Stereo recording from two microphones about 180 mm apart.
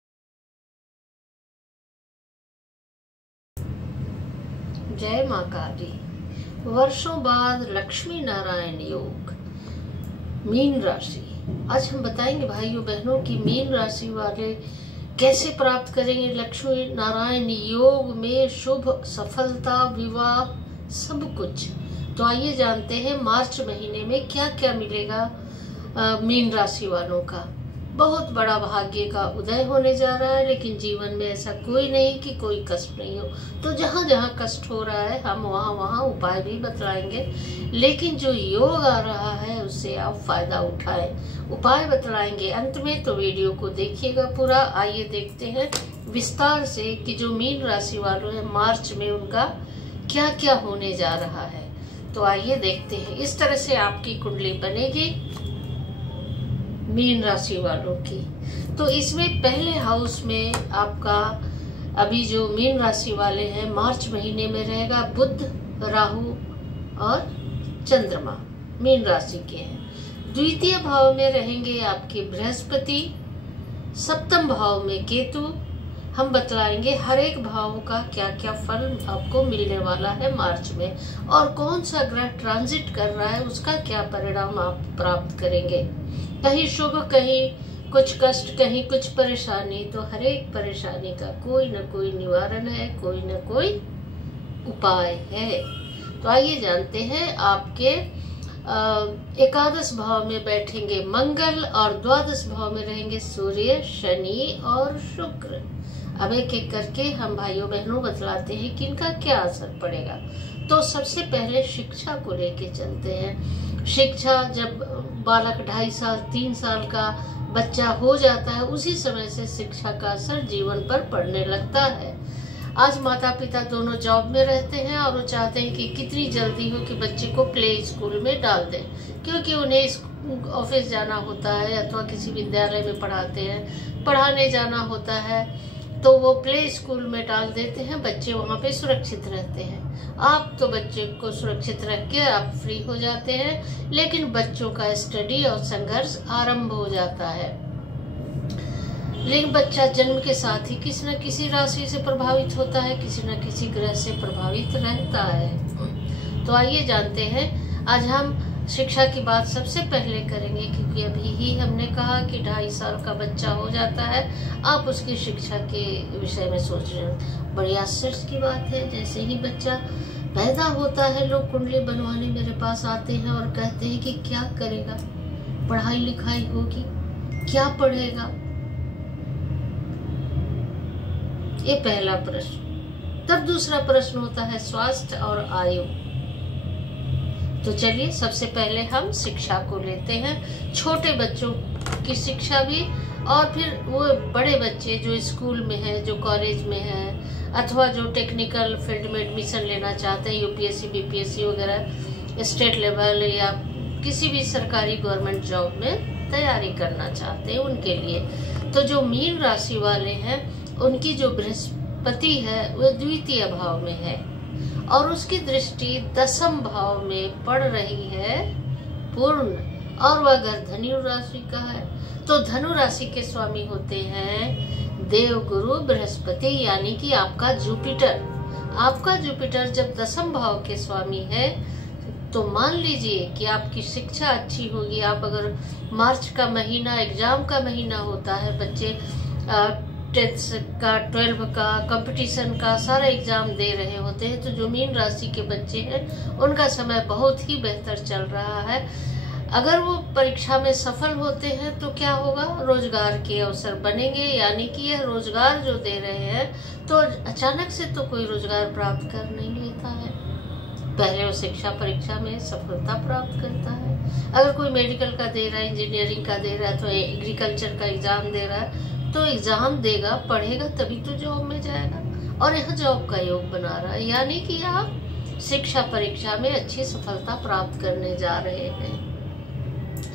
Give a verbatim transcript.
जय मां काली। वर्षों बाद लक्ष्मी नारायण योग, मीन राशि। आज हम बताएंगे भाइयों बहनों की मीन राशि वाले कैसे प्राप्त करेंगे लक्ष्मी नारायण योग में शुभ सफलता, विवाह, सब कुछ। तो आइए जानते हैं मार्च महीने में क्या क्या मिलेगा आ, मीन राशि वालों का। बहुत बड़ा भाग्य का उदय होने जा रहा है, लेकिन जीवन में ऐसा कोई नहीं कि कोई कष्ट नहीं हो। तो जहाँ जहाँ कष्ट हो रहा है हम वहाँ वहाँ उपाय भी बतलाएंगे, लेकिन जो योग आ रहा है उससे आप फायदा उठाएं। उपाय बतलाएंगे अंत में, तो वीडियो को देखिएगा पूरा। आइए देखते हैं विस्तार से कि जो मीन राशि वालों है मार्च में उनका क्या क्या होने जा रहा है। तो आइए देखते हैं। इस तरह से आपकी कुंडली बनेगी मीन राशि वालों की। तो इसमें पहले हाउस में आपका अभी जो मीन राशि वाले हैं मार्च महीने में रहेगा बुध, राहु और चंद्रमा मीन राशि के हैं। द्वितीय भाव में रहेंगे आपके बृहस्पति, सप्तम भाव में केतु। हम बतलाएंगे हर एक भाव का क्या क्या फल आपको मिलने वाला है मार्च में, और कौन सा ग्रह ट्रांजिट कर रहा है उसका क्या परिणाम आप प्राप्त करेंगे। कहीं शुभ, कहीं कुछ कष्ट, कहीं कुछ परेशानी। तो हर एक परेशानी का कोई न कोई निवारण है, कोई न कोई उपाय है। तो आइए जानते हैं। आपके एकादश भाव में बैठेंगे मंगल और द्वादश भाव में रहेंगे सूर्य, शनि और शुक्र। अब एक एक करके हम भाइयों बहनों बतलाते हैं कि इनका क्या असर पड़ेगा। तो सबसे पहले शिक्षा को लेके चलते हैं। शिक्षा, जब बालक ढाई साल तीन साल का बच्चा हो जाता है उसी समय से शिक्षा का असर जीवन पर पड़ने लगता है। आज माता पिता दोनों जॉब में रहते हैं और वो चाहते हैं कि कितनी जल्दी हो कि बच्चे को प्ले स्कूल में डाल दें, क्योंकि उन्हें ऑफिस जाना होता है अथवा किसी विद्यालय में पढ़ाते हैं, पढ़ाने जाना होता है, तो वो प्ले स्कूल में डाल देते हैं। बच्चे वहाँ पे सुरक्षित रहते हैं। आप तो बच्चे को सुरक्षित रख के आप फ्री हो जाते हैं, लेकिन बच्चों का स्टडी और संघर्ष आरंभ हो जाता है। लेकिन बच्चा जन्म के साथ ही किसी न किसी राशि से प्रभावित होता है, किसी न किसी ग्रह से प्रभावित रहता है। तो आइए जानते हैं। आज हम शिक्षा की बात सबसे पहले करेंगे, क्योंकि अभी ही हमने कहा कि ढाई साल का बच्चा हो जाता है, आप उसकी शिक्षा के विषय में सोच रहे हैं। बड़ी आश्चर्य की बात है, जैसे ही बच्चा पैदा होता है लोग कुंडली बनवाने मेरे पास आते हैं और कहते हैं कि क्या करेगा, पढ़ाई लिखाई होगी, क्या पढ़ेगा। ये पहला प्रश्न। तब दूसरा प्रश्न होता है स्वास्थ्य और आयु। तो चलिए सबसे पहले हम शिक्षा को लेते हैं। छोटे बच्चों की शिक्षा भी, और फिर वो बड़े बच्चे जो स्कूल में हैं, जो कॉलेज में हैं, अथवा जो टेक्निकल फील्ड में एडमिशन लेना चाहते हैं, यूपीएससी बीपीएससी वगैरह स्टेट लेवल या किसी भी सरकारी गवर्नमेंट जॉब में तैयारी करना चाहते हैं, उनके लिए। तो जो मीन राशि वाले हैं उनकी जो बृहस्पति है वो द्वितीय भाव में है और उसकी दृष्टि दसम भाव में पड़ रही है पूर्ण, और वह घर धनु राशि का है। तो धनु राशि के स्वामी होते हैं देवगुरु बृहस्पति, यानी कि आपका जुपिटर। आपका जुपिटर जब दसम भाव के स्वामी है तो मान लीजिए कि आपकी शिक्षा अच्छी होगी। आप अगर मार्च का महीना एग्जाम का महीना होता है, बच्चे टेंथ का, ट्वेल्व का, कंपटीशन का सारा एग्जाम दे रहे होते हैं, तो जो मीन राशि के बच्चे हैं उनका समय बहुत ही बेहतर चल रहा है। अगर वो परीक्षा में सफल होते हैं तो क्या होगा, रोजगार के अवसर बनेंगे, यानी कि यह रोजगार जो दे रहे हैं तो अचानक से तो कोई रोजगार प्राप्त कर नहीं लेता है, पहले वो शिक्षा परीक्षा में सफलता प्राप्त करता है। अगर कोई मेडिकल का दे रहा है, इंजीनियरिंग का दे रहा है, तो एग्रीकल्चर का एग्जाम दे रहा है, तो एग्जाम देगा, पढ़ेगा, तभी तो जॉब में जाएगा, और यहाँ जॉब का योग बना रहा है, यानी कि आप शिक्षा परीक्षा में अच्छी सफलता प्राप्त करने जा रहे हैं।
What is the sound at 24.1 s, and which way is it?
A woman's voice, 25° left (ahead or behind).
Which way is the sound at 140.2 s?
25° left (ahead or behind).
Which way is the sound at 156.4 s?
25° left (ahead or behind).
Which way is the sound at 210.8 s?
25° left (ahead or behind).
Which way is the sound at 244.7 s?
25° left (ahead or behind).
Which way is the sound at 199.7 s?
25° left (ahead or behind).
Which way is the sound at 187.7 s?
25° left (ahead or behind).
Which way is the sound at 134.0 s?
25° left (ahead or behind).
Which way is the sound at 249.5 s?
25° left (ahead or behind).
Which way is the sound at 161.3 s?
25° left (ahead or behind).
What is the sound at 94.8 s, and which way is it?
A woman's voice, 25° left (ahead or behind).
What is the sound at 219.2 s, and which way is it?
A woman's voice, 25° left (ahead or behind).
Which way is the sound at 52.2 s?
25° left (ahead or behind).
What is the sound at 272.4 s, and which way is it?
A woman's voice, 25° left (ahead or behind).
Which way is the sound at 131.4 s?
25° left (ahead or behind).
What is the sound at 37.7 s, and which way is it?
A woman's voice, 25° left (ahead or behind).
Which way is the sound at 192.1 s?
25° left (ahead or behind).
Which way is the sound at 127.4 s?
30° left (ahead or behind).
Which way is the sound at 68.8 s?
25° left (ahead or behind).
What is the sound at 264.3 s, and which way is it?
A woman's voice, 25° left (ahead or behind).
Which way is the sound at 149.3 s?
25° left (ahead or behind).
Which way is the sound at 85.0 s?
25° left (ahead or behind).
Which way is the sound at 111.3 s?
25° left (ahead or behind).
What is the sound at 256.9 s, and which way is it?
A woman's voice, 25° left (ahead or behind).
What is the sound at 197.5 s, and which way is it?
A woman's voice, 25° left (ahead or behind).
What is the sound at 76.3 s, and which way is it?
A woman's voice, 25° left (ahead or behind).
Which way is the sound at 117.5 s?
25° left (ahead or behind).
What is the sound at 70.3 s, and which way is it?
A woman's voice, 25° left (ahead or behind).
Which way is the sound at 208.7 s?
25° left (ahead or behind).